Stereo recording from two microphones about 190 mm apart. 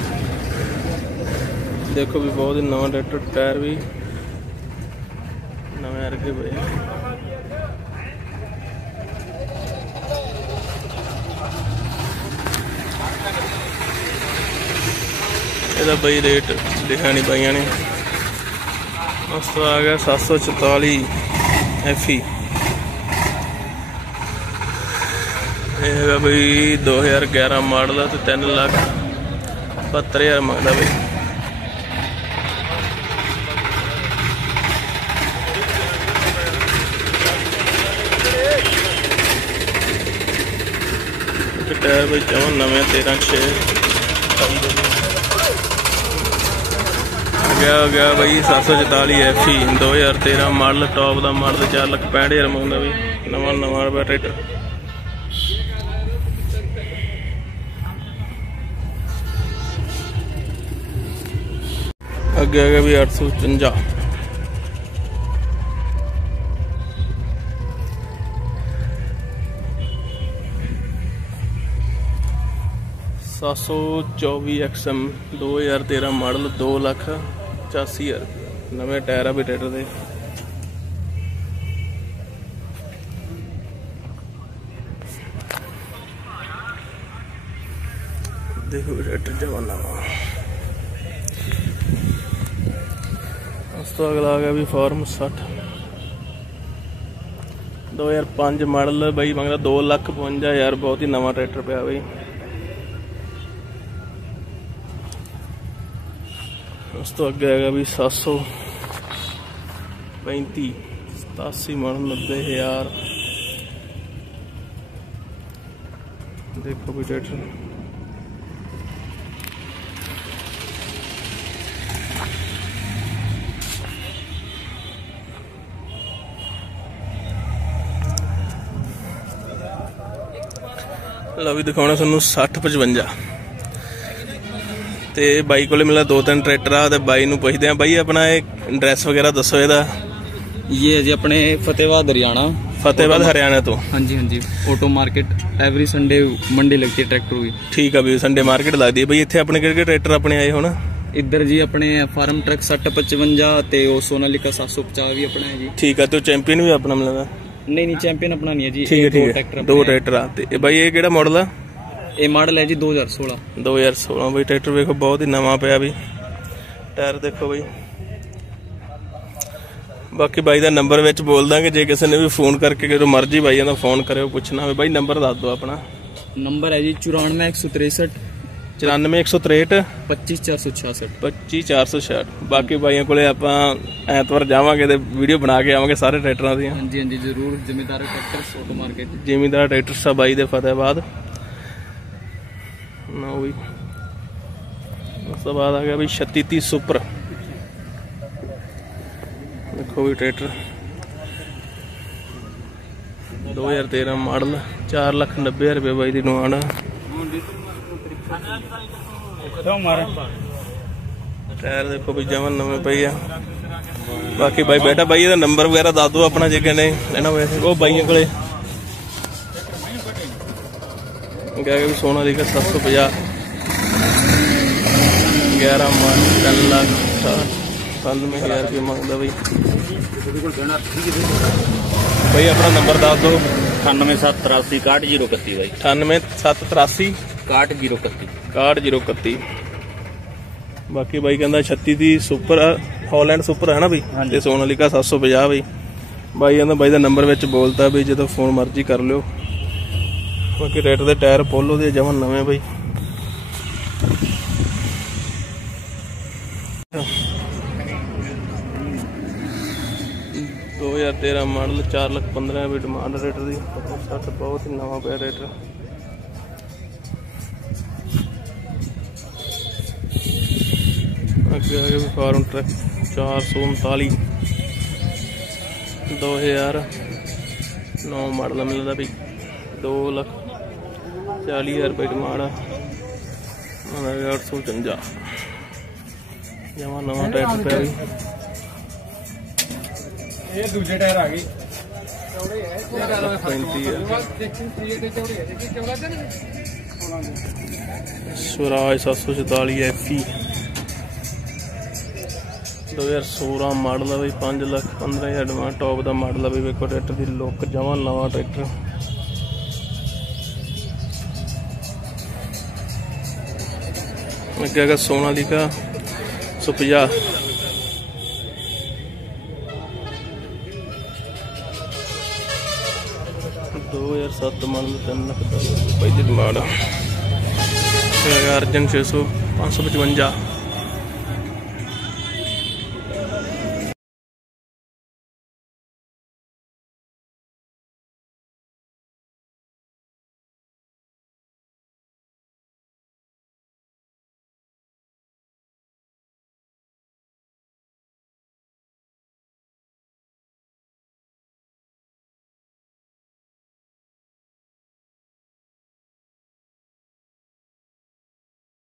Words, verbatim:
देखो भी बहुत ही नवा ट्रैक्टर, टायर भी नवे रखे भाई। ਇਹਦਾ ਬਈ रेट लिखा नहीं पाइया ने। उस तो आ गया सात सौ चौताली एफ ई, है बई दो हज़ार ग्यारह मॉडल तो तीन लाख बहत्तर हज़ार मंगता बई। टायर बई चवन नवे तेरह छे गया गया बई सात सौ चौताली एफ ई दो हज़ार तेरह मॉडल, टॉप का मॉडल, चार लख पैंठ हज़ार मंगता बई। नवा नवा रुपया ट्रैक्टर। अगे आ गया भी अठ सौ पचवंजा, सात सौ चौबी एक्स एम दो हज़ार तेरह मॉडल, दो लख पचासी हज़ार नवे टायर है भी ट्रैक्टर दे। देखो ट्रैक्टर जवाना। उस तो अगला आ गया भी फॉर्म साठ दो हज़ार पांच मॉडल बई, मंगला दो लख पचवंजा हज़ार, बहुत ही नवा ट्रैक्टर पिया बई। उस तो अगे आएगा भी सात सौ पैंती सतासी मॉडल, नब्बे हज़ार। देखो भी ट्रैक्टर लो भी दिखाना सानू साठ पचवंजा ते बाई को मिला दो तीन ट्रैक्टर आ। बाई नूं पुछदे आ बाई अपना एड्रैस वगैरह दसो इहदा। ये जी अपने फतेहाबाद हरियाणा, फतेहाबाद हरियाणा तो। हाँ जी हाँ जी। ऑटो मार्केट एवरी संडे मंडी लगती है ट्रैक्टर की। ठीक है भी संडे मार्केट लगती है। बई इत्थे अपने किहड़े ट्रैक्टर अपने आए हो ना इधर जी? अपने फार्म ट्रक सठ पचवंजा ते सोनालिका सात सौ पचास भी अपना है जी। ठीक है। तो चैंपियन भी अपना मिलता? नहीं नहीं चैंपियन अपना नहीं है जी। ठीक है ठीक है। दो ट्रैक्टर आ बई। ये किहड़ा मॉडल आ? ये मॉडल है जी दो हज़ार सोलह। दो हज़ार सोलह बई। ट्रैक्टर देखो बहुत ही नवा पिया भी। टायर देखो बई। बाकी बाई का नंबर विच बोल देंगे, जे किसी ने भी फोन करके जो मर्जी बाई का फोन करे पूछना हो। बाई नंबर दस दो अपना। नंबर है जी चौरानवे एक सौ तिरसठ चौरानवे एक सौ तिरसठ पच्चीस चार सौ छियासठ पच्चीस चार सौ छियासठ। बाकी बाइयों को ऐतवार जावांगे ते वीडियो बना के आवांगे सारे ट्रैक्टरों दी। हाँ जी हाँ जी जरूर। जिमीदार tractors auto market, जिमीदार tractors by दे फतेहाबाद। ना भाई उसके बाद आ गया भाई छत्तीस सुपर। देखो भी ट्रैक्टर दो हज़ार तेरह मॉडल, चार लख नब्बे रुपये बाई की डिमांड। टायर देखो भी जमन नवे पई है। बाकी भाई बैठा भाई ये नंबर वगैरह दस दो अपना जे कहने लेना वैसे वो भाइयों को क्या सोनालिका सत्त सौ पचास ग्यारह मार्च तीन लाख सतानवे हज़ार रुपये मंगता भाई। भाई अपना नंबर दस दो अठानवे सत्त तिरासी इकाहठ जीरो इकती भाई अठानवे सत्त तिरासी इकाहठ जीरो इकती इकाहठ जीरो इकती। बाकी भाई कहता छत्तीस की सुपर हॉलैंड सुपर है ना भाई ते सोनालिका सत्त सौ पचास भाई। भाई कहता भाई का नंबर विच बोलता भाई जो फोन मर्जी कर लियो। बाकी रेट दे टायर पोलो दे जमन नवे भाई। दो हज़ार तेरह मॉडल, चार लख पंद्रह भी डिमांड रेटर की। सठ बहुत ही नवा पे रेटर। अगे आगे भी फार्म ट्रक चार सौ उनताली दो हज़ार नौ मॉडल मिलता भाई। दो लख चाली हज़ार रुपये डिमांड। अठ सौ चंजा जमा नवा ट्रैक्टर पे भी। ये दूसरे टायर आ गई स्वराज सत्त सौ चौताली एफ ई दो हज़ार सोलह मॉडल है भाई। पाँच लख पंद्रह हज़ार डिमांड। टॉप का मॉडल है भाई। वेखो ट्रैक्टर की लुक जमा नवा ट्रैक्टर। अगे आगे सोनालिका सौ पचास दो हज़ार सत्त मॉडल तीन लख भाई की डिमांड। अर्जन छे सौ पाँच सौ पचवंजा।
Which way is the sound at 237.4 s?
55° right (ahead or behind).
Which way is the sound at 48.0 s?
10° left (ahead or behind).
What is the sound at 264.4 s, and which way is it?
Speech, 10° left (ahead or behind).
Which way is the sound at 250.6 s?
5° left (ahead or behind).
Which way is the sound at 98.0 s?
10° left (ahead or behind).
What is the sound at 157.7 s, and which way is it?
Speech, 55° left (ahead or behind).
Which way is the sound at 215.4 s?
5° left (ahead or behind).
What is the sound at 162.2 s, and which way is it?
A man's voice, 50° left (ahead or behind).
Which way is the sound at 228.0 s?
5° left (ahead or behind).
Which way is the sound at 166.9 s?
5° left (ahead or behind).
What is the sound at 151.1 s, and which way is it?
Speech, 55° left (ahead or behind).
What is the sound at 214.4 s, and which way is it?
Speech, 5° left (ahead or behind).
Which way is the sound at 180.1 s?
50° right (ahead or behind).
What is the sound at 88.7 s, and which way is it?
Speech, 5° right (ahead or behind).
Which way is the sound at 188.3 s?
60° right (ahead or behind).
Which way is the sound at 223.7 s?
65° right (ahead or behind).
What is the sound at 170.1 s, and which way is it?
Speech, centre (ahead or behind).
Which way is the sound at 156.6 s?
15° left (ahead or behind).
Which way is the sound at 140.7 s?
35° left (ahead or behind).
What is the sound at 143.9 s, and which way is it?
Speech, 60° left (ahead or behind).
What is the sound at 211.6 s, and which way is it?
Speech, centre (ahead or behind).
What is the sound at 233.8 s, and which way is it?
Speech, 45° right (ahead or behind).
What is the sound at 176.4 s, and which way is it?
Speech, 45° right (ahead or behind).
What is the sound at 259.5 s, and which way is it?
Vehicle, 60° right (ahead or behind).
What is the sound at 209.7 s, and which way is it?
A man's voice, 50° left (ahead or behind).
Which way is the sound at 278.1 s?
Centre (ahead or behind).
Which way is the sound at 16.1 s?
5° left (ahead or behind).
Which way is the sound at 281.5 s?
Centre (ahead or behind).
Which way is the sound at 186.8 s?
60° right (ahead or behind).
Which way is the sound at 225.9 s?
50° right (ahead or behind).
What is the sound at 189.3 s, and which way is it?
Speech, 5° left (ahead or behind).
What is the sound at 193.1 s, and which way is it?
Speech, 5° left (ahead or behind).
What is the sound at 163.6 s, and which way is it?
Speech, 5° left (ahead or behind).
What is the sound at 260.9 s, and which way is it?
Speech, centre (ahead or behind).